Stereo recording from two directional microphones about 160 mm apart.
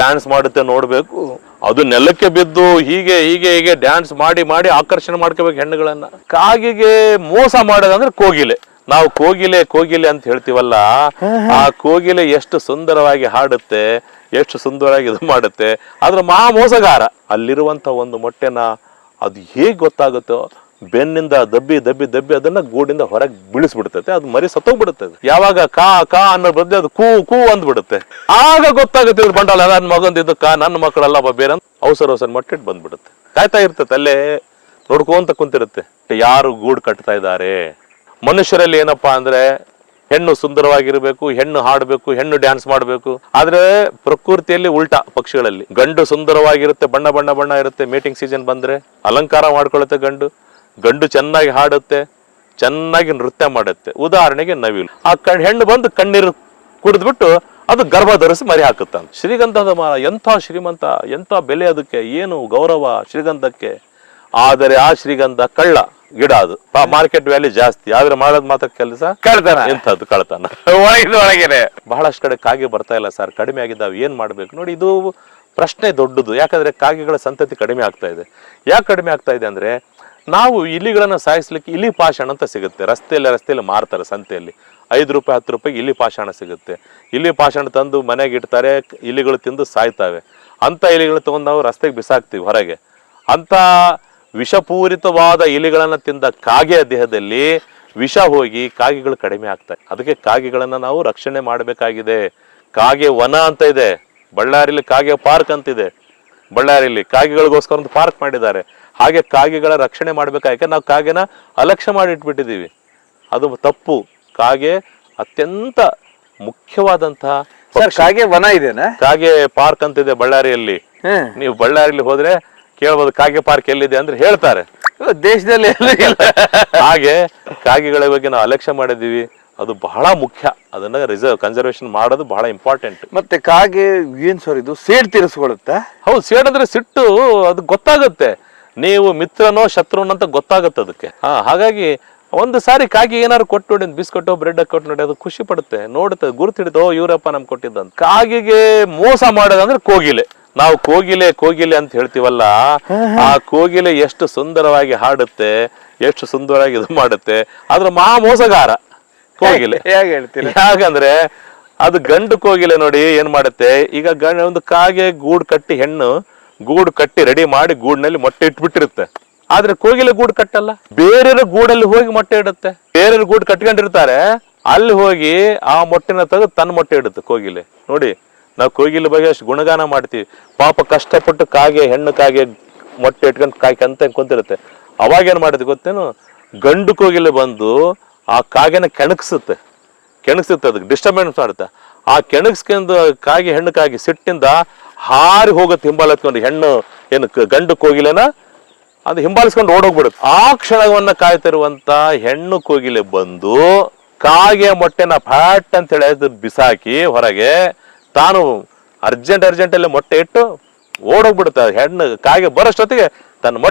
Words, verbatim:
Dance ಮಾಡುತ್ತೆ ನೋಡಬೇಕು, ಅದು ನೆಲಕ್ಕೆ ಬಿದ್ದು ಹೀಗೆ ಹೀಗೆ ಹೀಗೆ ಡ್ಯಾನ್ಸ್ ಮಾಡಿ ಮಾಡಿ ಆಕರ್ಷಣೆ ಮಾಡ್ಕೋಬೇಕು ಹೆಣ್ಣುಗಳನ್ನ. ಕಾಗಿಗೆ ಮೋಸ ಮಾಡೋದಂದ್ರೆ ಕೋಗಿಲೆ. ನಾವು ಕೋಗಿಲೆ ಕೋಗಿಲೆ ಅಂತ ಹೇಳ್ತೀವಲ್ಲ, ಆ ಕೋಗಿಲೆ ಎಷ್ಟು ಸುಂದರವಾಗಿ ಹಾಡುತ್ತೆ, ಎಷ್ಟು ಸುಂದರವಾಗಿ ಇದು ಮಾಡುತ್ತೆ, ಆದ್ರೆ ಮಹಾ ಮೋಸಗಾರ. ಅಲ್ಲಿರುವಂತ ಒಂದು ಮೊಟ್ಟೆನ ಅದು ಹೇಗೆ ಗೊತ್ತಾಗುತ್ತೋ ಬೆನ್ನಿಂದ ದಬ್ಬಿ ದಬ್ಬಿ ದಬ್ಬಿ ಅದನ್ನ ಗೂಡಿಂದ ಹೊರಗೆ ಬೀಳಿಸ್ಬಿಡ್ತೈತೆ, ಅದು ಮರಿ ಸತ್ತೋಗ್ಬಿಡುತ್ತೆ. ಯಾವಾಗ ಕಾ ಕಾ ಅನ್ನೋ ಬದ್ದೆ ಅದು ಕೂ ಕೂ ಅಂದ್ಬಿಡುತ್ತೆ. ಆಗ ಗೊತ್ತಾಗುತ್ತೆ ಇವ್ರು ಬಂಡಾಳ ನನ್ನ ಮಗಂದಿದ್ದು ಕಾ, ನನ್ನ ಮಕ್ಕಳೆಲ್ಲ ಬೇರೆ ಅವಸರ ಅವಸರ ಮಟ್ಟಿಟ್ಟು ಬಂದ್ಬಿಡುತ್ತೆ. ಕಾಯ್ತಾ ಇರ್ತೈತೆ ಅಲ್ಲೇ ನೋಡ್ಕೊಂತ ಕುಂತಿರುತ್ತೆ ಯಾರು ಗೂಡು ಕಟ್ತಾ ಇದ್ದಾರೆ. ಮನುಷ್ಯರಲ್ಲಿ ಏನಪ್ಪಾ ಅಂದ್ರೆ ಹೆಣ್ಣು ಸುಂದರವಾಗಿರ್ಬೇಕು, ಹೆಣ್ಣು ಹಾಡಬೇಕು, ಹೆಣ್ಣು ಡ್ಯಾನ್ಸ್ ಮಾಡಬೇಕು. ಆದ್ರೆ ಪ್ರಕೃತಿಯಲ್ಲಿ ಉಲ್ಟಾ, ಪಕ್ಷಿಗಳಲ್ಲಿ ಗಂಡು ಸುಂದರವಾಗಿರುತ್ತೆ, ಬಣ್ಣ ಬಣ್ಣ ಬಣ್ಣ ಇರುತ್ತೆ. ಮೀಟಿಂಗ್ ಸೀಸನ್ ಬಂದ್ರೆ ಅಲಂಕಾರ ಮಾಡ್ಕೊಳ್ಳುತ್ತೆ ಗಂಡು. ಗಂಡು ಚೆನ್ನಾಗಿ ಹಾಡುತ್ತೆ, ಚೆನ್ನಾಗಿ ನೃತ್ಯ ಮಾಡುತ್ತೆ. ಉದಾಹರಣೆಗೆ ನವಿಲು. ಆ ಕಣ್ ಹೆಣ್ಣು ಬಂದು ಕಣ್ಣೀರು ಕುಡಿದ್ಬಿಟ್ಟು ಅದು ಗರ್ಭ ಧರಿಸಿ ಮರಿ ಹಾಕುತ್ತ. ಶ್ರೀಗಂಧದ ಮರ ಎಂಥ ಶ್ರೀಮಂತ, ಎಂಥ ಬೆಲೆ, ಅದಕ್ಕೆ ಏನು ಗೌರವ ಶ್ರೀಗಂಧಕ್ಕೆ. ಆದರೆ ಆ ಶ್ರೀಗಂಧ ಕಳ್ಳ ಗಿಡ, ಅದು ಮಾರ್ಕೆಟ್ ವ್ಯಾಲ್ಯೂ ಜಾಸ್ತಿ, ಆದ್ರೆ ಮಾಡೋದ್ ಮಾತ್ರ ಕೆಲಸ ಕಳ್ತಾನ. ಎಂಥದ್ದು ಕಳ್ತಾನ ಒಳಗೇನೆ. ಬಹಳಷ್ಟು ಕಡೆ ಕಾಗೆ ಬರ್ತಾ ಇಲ್ಲ ಸರ್, ಕಡಿಮೆ ಆಗಿದ್ದಾವೆ, ಏನ್ ಮಾಡ್ಬೇಕು ನೋಡಿ. ಇದು ಪ್ರಶ್ನೆ ದೊಡ್ಡದು. ಯಾಕಂದ್ರೆ ಕಾಗೆಗಳ ಸಂತತಿ ಕಡಿಮೆ ಆಗ್ತಾ ಇದೆ. ಯಾಕೆ ಕಡಿಮೆ ಆಗ್ತಾ ಇದೆ ಅಂದ್ರೆ, ನಾವು ಇಲಿಗಳನ್ನ ಸಾಯಿಸ್ಲಿಕ್ಕೆ ಇಲಿ ಪಾಷಾಣ ಅಂತ ಸಿಗುತ್ತೆ. ರಸ್ತೆಯಲ್ಲಿ ರಸ್ತೆಯಲ್ಲಿ ಮಾರ್ತಾರೆ ಸಂತೆಯಲ್ಲಿ, ಐದು ರೂಪಾಯಿ ಹತ್ತು ರೂಪಾಯಿ ಇಲಿ ಪಾಷಾಣ ಸಿಗುತ್ತೆ. ಇಲಿ ಪಾಷಾಣ ತಂದು ಮನೆಗೆ ಇಡ್ತಾರೆ, ಇಲಿಗಳು ತಿಂದು ಸಾಯ್ತಾವೆ. ಅಂತ ಇಲಿಗಳು ತಗೊಂಡು ನಾವು ರಸ್ತೆಗೆ ಬಿಸಾಕ್ತಿವಿ ಹೊರಗೆ. ಅಂತ ವಿಷಪೂರಿತವಾದ ಇಲಿಗಳನ್ನ ತಿಂದ ಕಾಗೆಯ ದೇಹದಲ್ಲಿ ವಿಷ ಹೋಗಿ ಕಾಗೆಗಳು ಕಡಿಮೆ ಆಗ್ತವೆ. ಅದಕ್ಕೆ ಕಾಗೆಗಳನ್ನ ನಾವು ರಕ್ಷಣೆ ಮಾಡಬೇಕಾಗಿದೆ. ಕಾಗೆ ವನ ಅಂತ ಇದೆ ಬಳ್ಳಾರಿಲಿ, ಕಾಗೆ ಪಾರ್ಕ್ ಅಂತಿದೆ ಬಳ್ಳಾರಿಲಿ, ಕಾಗೆಗಳಿಗೋಸ್ಕರ ಒಂದು ಪಾರ್ಕ್ ಮಾಡಿದ್ದಾರೆ. ಹಾಗೆ ಕಾಗೆಗಳ ರಕ್ಷಣೆ ಮಾಡ್ಬೇಕಾಗಿ ನಾವು ಕಾಗೆನ ಅಲಕ್ಷ್ಯ ಮಾಡಿ ಇಟ್ಬಿಟ್ಟಿದೀವಿ. ಅದು ತಪ್ಪು. ಕಾಗೆ ಅತ್ಯಂತ ಮುಖ್ಯವಾದಂತಹ ಕಾಗೆ ವನ ಇದೆನಾ, ಕಾಗೆ ಪಾರ್ಕ್ ಅಂತಿದೆ ಬಳ್ಳಾರಿಯಲ್ಲಿ. ನೀವು ಬಳ್ಳಾರಿಲಿ ಹೋದ್ರೆ ಕೇಳ್ಬೋದು ಕಾಗೆ ಪಾರ್ಕ್ ಎಲ್ಲಿದೆ ಅಂದ್ರೆ ಹೇಳ್ತಾರೆ. ದೇಶದಲ್ಲಿ ಹಾಗೆ ಕಾಗೆಗಳ ಬಗ್ಗೆ ನಾವು ಅಲಕ್ಷ್ಯ ಮಾಡಿದೀವಿ. ಅದು ಬಹಳ ಮುಖ್ಯ. ಅದನ್ನ ರಿಸರ್ವ್ ಕನ್ಸರ್ವೇಶನ್ ಮಾಡೋದು ಬಹಳ ಇಂಪಾರ್ಟೆಂಟ್. ಮತ್ತೆ ಕಾಗೆ ಏನ್ ಸರ್ ಇದು ಸೇಡ್ ತೀರಿಸ್ಕೊಳ್ಳುತ್ತೆ? ಹೌದು, ಸೇಡಿದ್ರೆ ಸಿಟ್ಟು ಅದು ಗೊತ್ತಾಗುತ್ತೆ. ನೀವು ಮಿತ್ರನೋ ಶತ್ರುನೋ ಅಂತ ಗೊತ್ತಾಗುತ್ತೆ ಅದಕ್ಕೆ. ಹಾ, ಹಾಗಾಗಿ ಒಂದು ಸಾರಿ ಕಾಗೆ ಏನಾದ್ರು ಕೊಟ್ಟು ನೋಡಿ, ಬಿಸ್ಕೊಟ್ಟು ಬ್ರೆಡ್ ಕೊಟ್ಟು ನೋಡಿ, ಅದು ಖುಷಿ ಪಡುತ್ತೆ, ನೋಡುತ್ತೆ, ಗುರುತಿಡಿದು ಇವರಪ್ಪ ನಮ್ಗೆ ಕೊಟ್ಟಿದ್ದಂತ. ಕಾಗೆಗೆ ಮೋಸ ಮಾಡೋದಂದ್ರೆ ಕೋಗಿಲೆ. ನಾವು ಕೋಗಿಲೆ ಕೋಗಿಲೆ ಅಂತ ಹೇಳ್ತೀವಲ್ಲ, ಆ ಕೋಗಿಲೆ ಎಷ್ಟು ಸುಂದರವಾಗಿ ಹಾಡುತ್ತೆ, ಎಷ್ಟು ಸುಂದರವಾಗಿ ಇದು ಮಾಡುತ್ತೆ, ಆದ್ರೆ ಮಹಾ ಮೋಸಗಾರ ಕೋಗಿಲೆ. ಯಾಕಂದ್ರೆ ಅದು ಗಂಡು ಕೋಗಿಲೆ ನೋಡಿ ಏನ್ ಮಾಡುತ್ತೆ, ಈಗ ಗಂಡ ಒಂದು ಕಾಗೆ ಗೂಡು ಕಟ್ಟಿ, ಹೆಣ್ಣು ಗೂಡು ಕಟ್ಟಿ ರೆಡಿ ಮಾಡಿ ಗೂಡಿನಲ್ಲಿ ಮೊಟ್ಟೆ ಇಟ್ಬಿಟ್ಟಿರುತ್ತೆ. ಆದ್ರೆ ಕೋಗಿಲೆ ಗೂಡು ಕಟ್ಟಲ್ಲ, ಬೇರೆಯವ್ರ ಗೂಡಲ್ಲಿ ಹೋಗಿ ಮೊಟ್ಟೆ ಇಡುತ್ತೆ. ಬೇರೆಯವ್ರ ಗೂಡು ಕಟ್ಕೊಂಡಿರ್ತಾರೆ, ಅಲ್ಲಿ ಹೋಗಿ ಆ ಮೊಟ್ಟೆನ ತೆಗೆದು ತನ್ನ ಮೊಟ್ಟೆ ಇಡುತ್ತೆ ಕೋಗಿಲೆ. ನೋಡಿ, ನಾವು ಕೋಗಿಲೆ ಬಗ್ಗೆ ಅಷ್ಟು ಗುಣಗಾನ ಮಾಡ್ತೀವಿ. ಪಾಪ ಕಷ್ಟಪಟ್ಟು ಕಾಗೆ, ಹೆಣ್ಣು ಕಾಗೆ ಮೊಟ್ಟೆ ಇಟ್ಕೊಂಡು ಕಾಯ್ಕಂತ ಕುಂತಿರುತ್ತೆ. ಅವಾಗ ಏನ್ ಮಾಡುತ್ತೆ ಗೊತ್ತೇನು, ಗಂಡು ಕೋಗಿಲೆ ಬಂದು ಆ ಕಾಗೆನ ಕೆಣಕ್ಸುತ್ತೆ, ಕೆಣಕ್ಸುತ್ತೆ, ಅದಕ್ಕೆ ಡಿಸ್ಟರ್ಬೆನ್ಸ್ ಮಾಡುತ್ತೆ. ಆ ಕೆಣಕ್ಸ್ಕೊಂಡು ಕಾಗೆ, ಹೆಣ್ಣು ಕಾಗೆ ಸಿಟ್ಟಿಂದ ಹಾರಿ ಹೋಗುತ್ತೆ ಹಿಂಬಾಲಿಸ್ಕೊಂಡು. ಹೆಣ್ಣು ಏನು ಗಂಡು ಕೋಗಿಲೆನ ಅದು ಹಿಂಬಾಲಿಸ್ಕೊಂಡು ಓಡೋಗ್ಬಿಡುತ್ತೆ. ಆ ಕ್ಷಣವನ್ನ ಕಾಯ್ತಿರುವಂತ ಹೆಣ್ಣು ಕೋಗಿಲೆ ಬಂದು ಕಾಗೆ ಮೊಟ್ಟೆನ ಫ್ಯಾಟ್ ಅಂತ ಹೇಳಿ ಬಿಸಾಕಿ ಹೊರಗೆ ತಾನು ಅರ್ಜೆಂಟ್ ಅರ್ಜೆಂಟ್ ಅಲ್ಲಿ ಮೊಟ್ಟೆ ಇಟ್ಟು ಓಡೋಗ್ಬಿಡುತ್ತೆ. ಹೆಣ್ಣು ಕಾಗೆ ಬರೋಷ್ಟೊತ್ತಿಗೆ ತನ್ನ ಮೊಟ್ಟೆ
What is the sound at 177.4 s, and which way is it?
A man's voice, 10° left (ahead or behind).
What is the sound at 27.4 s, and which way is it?
Speech, 20° left (ahead or behind).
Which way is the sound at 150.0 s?
10° left (ahead or behind).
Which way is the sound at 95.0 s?
10° left (ahead or behind).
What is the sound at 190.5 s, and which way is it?
Speech, 15° left (ahead or behind).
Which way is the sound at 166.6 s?
20° left (ahead or behind).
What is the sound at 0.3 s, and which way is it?
Speech, 15° left (ahead or behind).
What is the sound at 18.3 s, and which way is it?
Speech, 15° left (ahead or behind).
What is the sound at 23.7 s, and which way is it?
Speech, 20° left (ahead or behind).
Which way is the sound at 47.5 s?
15° left (ahead or behind).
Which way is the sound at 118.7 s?
15° left (ahead or behind).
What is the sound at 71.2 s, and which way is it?
A man's voice, 10° left (ahead or behind).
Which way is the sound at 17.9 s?
30° left (ahead or behind).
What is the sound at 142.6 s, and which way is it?
Speech, 15° left (ahead or behind).